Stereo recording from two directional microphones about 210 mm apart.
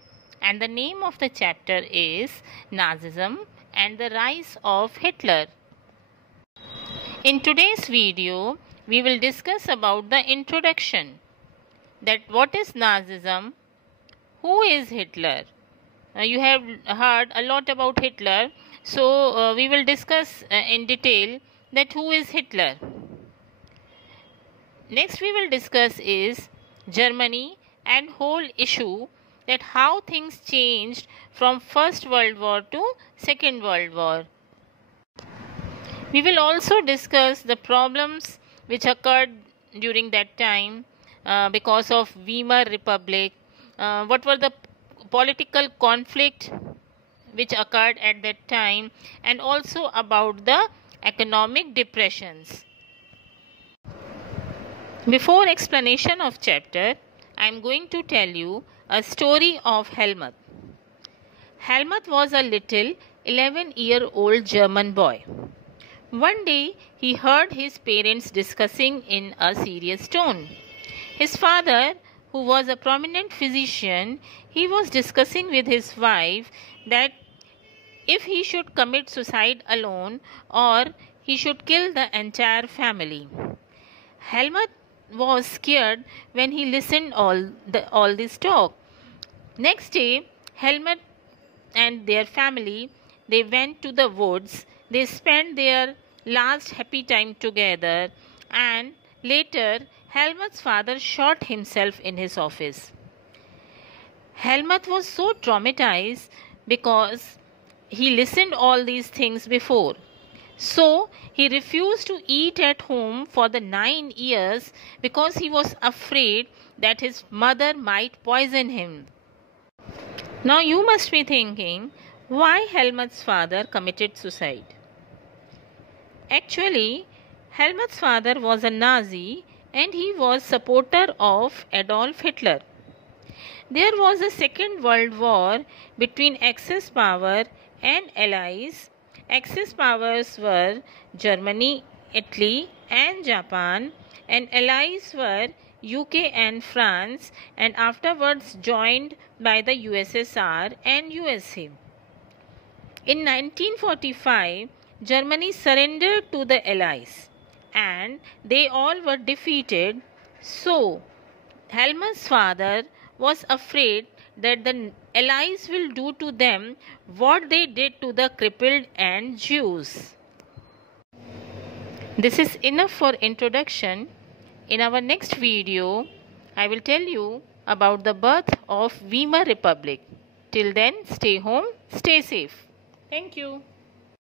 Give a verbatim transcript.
And the name of the chapter is Nazism and the Rise of Hitler. In today's video, we will discuss about the introduction. That what is Nazism? Who is Hitler? Uh, you have heard a lot about Hitler, so uh, we will discuss uh, in detail that who is Hitler. Next we will discuss is Germany and whole issue, that how things changed from First World War to Second World War. We will also discuss the problems which occurred during that time uh, because of Weimar Republic. Uh, what were the political conflict which occurred at that time, and also about the economic depressions. Before explanation of chapter, I am going to tell you a story of Helmut. Helmut was a little eleven-year-old German boy. One day, he heard his parents discussing in a serious tone. His father, who was a prominent physician, he was discussing with his wife that if he should commit suicide alone or he should kill the entire family. Helmut was scared when he listened all the all this talk. Next day, Helmut and their family, they went to the woods. They spent their last happy time together, and later Helmut's father shot himself in his office. Helmut was so traumatized because he listened all these things before. So he refused to eat at home for the nine years because he was afraid that his mother might poison him. Now you must be thinking, why Helmut's father committed suicide? Actually, Helmut's father was a Nazi and he was supporter of Adolf Hitler. There was a Second World War between Axis power and Allies. Axis powers were Germany, Italy and Japan, and Allies were U K and France, and afterwards joined by the U S S R and U S A. In nineteen forty-five, Germany surrendered to the Allies and they all were defeated. So Helmut's father was afraid that the Allies will do to them what they did to the crippled and Jews. This is enough for introduction. In our next video, I will tell you about the birth of Weimar Republic. Till then, stay home, stay safe. Thank you.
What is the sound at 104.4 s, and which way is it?
A woman's voice, 45° right (ahead or behind).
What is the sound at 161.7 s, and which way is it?
A woman's voice, 50° right (ahead or behind).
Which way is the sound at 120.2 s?
45° right (ahead or behind).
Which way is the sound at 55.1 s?
50° right (ahead or behind).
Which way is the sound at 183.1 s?
25° right (ahead or behind).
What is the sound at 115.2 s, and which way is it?
A woman's voice, 50° right (ahead or behind).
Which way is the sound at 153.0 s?
50° right (ahead or behind).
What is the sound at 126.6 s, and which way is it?
Speech, 60° right (ahead or behind).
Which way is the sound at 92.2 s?
45° right (ahead or behind).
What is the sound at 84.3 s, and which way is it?
A woman's voice, 45° right (ahead or behind).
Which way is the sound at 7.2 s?
45° right (ahead or behind).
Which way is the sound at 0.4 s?
45° right (ahead or behind).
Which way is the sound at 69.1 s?
50° right (ahead or behind).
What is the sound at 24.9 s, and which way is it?
A woman's voice, 45° right (ahead or behind).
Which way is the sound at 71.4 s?
50° right (ahead or behind).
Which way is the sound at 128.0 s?
55° right (ahead or behind).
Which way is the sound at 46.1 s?
45° right (ahead or behind).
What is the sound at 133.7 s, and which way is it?
A woman's voice, 45° right (ahead or behind).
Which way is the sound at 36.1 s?
45° right (ahead or behind).